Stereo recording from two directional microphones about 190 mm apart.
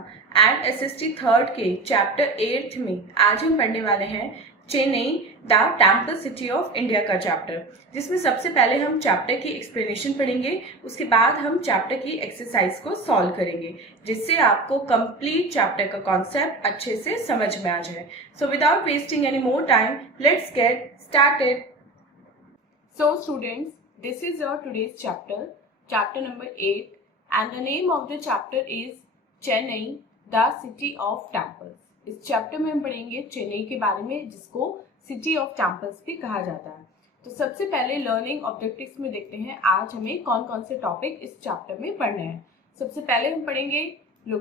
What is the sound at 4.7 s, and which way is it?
A woman's voice, 30° left (ahead or behind).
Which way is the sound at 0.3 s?
30° left (ahead or behind).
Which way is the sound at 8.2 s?
30° left (ahead or behind).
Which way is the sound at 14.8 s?
30° left (ahead or behind).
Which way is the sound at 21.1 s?
30° left (ahead or behind).